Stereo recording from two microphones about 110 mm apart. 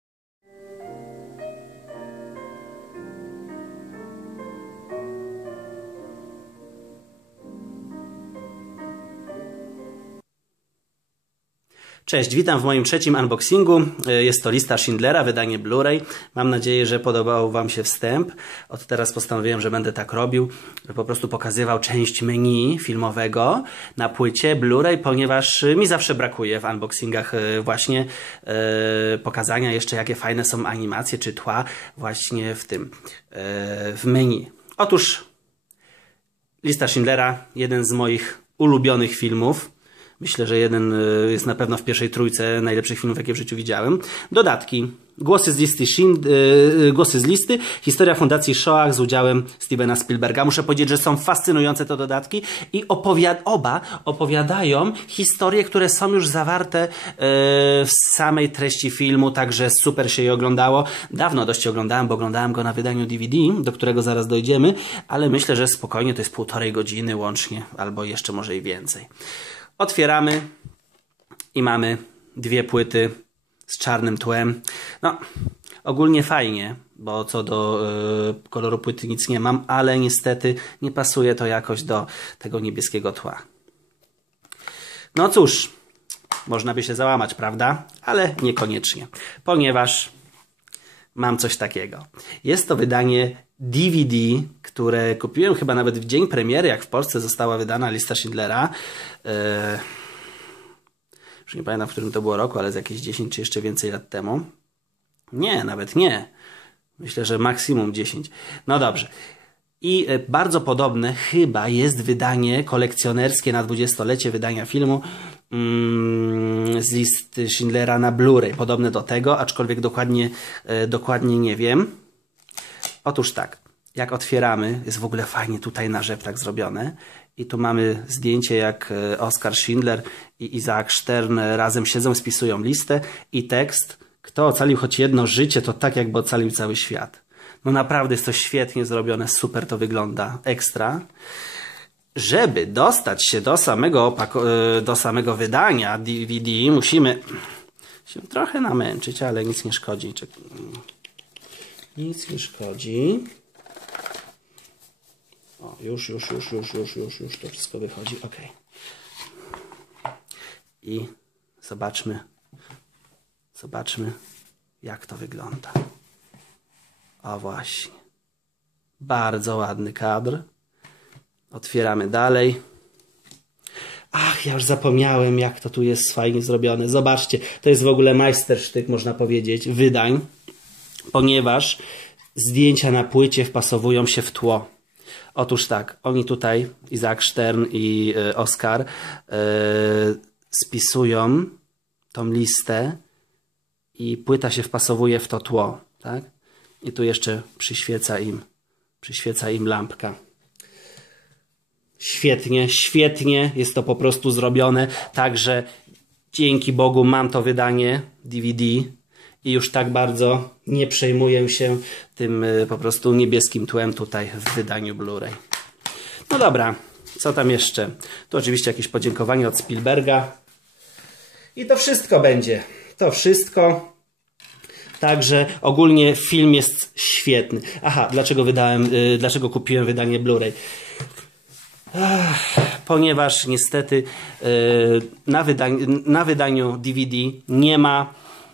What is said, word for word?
Cześć, witam w moim trzecim unboxingu. Jest to lista Schindlera, wydanie Blu-ray. Mam nadzieję, że podobał Wam się wstęp. Od teraz postanowiłem, że będę tak robił, że po prostu pokazywał część menu filmowego na płycie Blu-ray, ponieważ mi zawsze brakuje w unboxingach właśnie e, pokazania jeszcze, jakie fajne są animacje czy tła właśnie w tym, e, w menu. Otóż lista Schindlera, jeden z moich ulubionych filmów. Myślę, że jeden jest na pewno w pierwszej trójce najlepszych filmów, jakie w życiu widziałem. Dodatki. Głosy z listy, Schind yy, głosy z listy. Historia Fundacji Shoah z udziałem Stevena Spielberga. Muszę powiedzieć, że są fascynujące te dodatki i opowiad oba opowiadają historie, które są już zawarte yy, w samej treści filmu, także super się je oglądało. Dawno dość oglądałem, bo oglądałem go na wydaniu D V D, do którego zaraz dojdziemy, ale myślę, że spokojnie to jest półtorej godziny łącznie, albo jeszcze może i więcej. Otwieramy i mamy dwie płyty z czarnym tłem. No, ogólnie fajnie, bo co do yy, koloru płyty nic nie mam, ale niestety nie pasuje to jakoś do tego niebieskiego tła. No cóż, można by się załamać, prawda? Ale niekoniecznie, ponieważ mam coś takiego. Jest to wydanie D V D, które kupiłem chyba nawet w dzień premiery, jak w Polsce została wydana lista Schindlera. Yy, już nie pamiętam, w którym to było roku, ale z jakieś dziesięć czy jeszcze więcej lat temu. Nie, nawet nie. Myślę, że maksimum dziesięć. No dobrze. I bardzo podobne chyba jest wydanie kolekcjonerskie na dwudziestolecie wydania filmu mm, z listy Schindlera na Blu-ray. Podobne do tego, aczkolwiek dokładnie, yy, dokładnie nie wiem. Otóż tak, jak otwieramy, jest w ogóle fajnie tutaj na rzep tak zrobione i tu mamy zdjęcie, jak Oskar Schindler i Isaac Stern razem siedzą, spisują listę i tekst: kto ocalił choć jedno życie, to tak jakby ocalił cały świat. No naprawdę jest to świetnie zrobione, super to wygląda, ekstra. Żeby dostać się do samego, do samego wydania D V D, musimy się trochę namęczyć, ale nic nie szkodzi. Nic nie szkodzi. O, już, już, już, już, już, już, już to wszystko wychodzi. Ok. I zobaczmy, zobaczmy, jak to wygląda. O właśnie. Bardzo ładny kadr. Otwieramy dalej. Ach, ja już zapomniałem, jak to tu jest fajnie zrobione. Zobaczcie, to jest w ogóle majstersztyk, można powiedzieć, wydań, ponieważ zdjęcia na płycie wpasowują się w tło. Otóż tak, oni tutaj, Isaac Stern i y, Oskar, y, spisują tą listę i płyta się wpasowuje w to tło, tak? I tu jeszcze przyświeca im, przyświeca im lampka. Świetnie, świetnie jest to po prostu zrobione, także dzięki Bogu mam to wydanie D V D. I już tak bardzo nie przejmuję się tym po prostu niebieskim tłem tutaj w wydaniu Blu-ray. No dobra, co tam jeszcze? Tu oczywiście jakieś podziękowanie od Spielberga. I to wszystko będzie. To wszystko. Także ogólnie film jest świetny. Aha, dlaczego wydałem, yy, dlaczego kupiłem wydanie Blu-ray? Ponieważ niestety yy, na, wydaniu, na wydaniu D V D nie ma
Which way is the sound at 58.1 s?
20° left (ahead or behind).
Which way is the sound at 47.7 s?
50° left (ahead or behind).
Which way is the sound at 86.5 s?
35° left (ahead or behind).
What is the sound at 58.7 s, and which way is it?
Speech, 35° left (ahead or behind).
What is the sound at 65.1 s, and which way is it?
Speech, 35° left (ahead or behind).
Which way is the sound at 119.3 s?
40° left (ahead or behind).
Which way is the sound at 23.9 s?
20° left (ahead or behind).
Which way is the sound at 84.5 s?
40° left (ahead or behind).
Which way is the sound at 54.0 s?
60° left (ahead or behind).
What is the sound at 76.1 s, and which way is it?
Speech, 25° left (ahead or behind).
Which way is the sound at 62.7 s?
40° left (ahead or behind).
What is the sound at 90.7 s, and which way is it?
Speech, 30° left (ahead or behind).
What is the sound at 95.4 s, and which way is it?
Speech, 40° left (ahead or behind).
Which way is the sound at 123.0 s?
40° left (ahead or behind).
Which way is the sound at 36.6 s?
25° left (ahead or behind).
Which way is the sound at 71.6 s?
25° left (ahead or behind).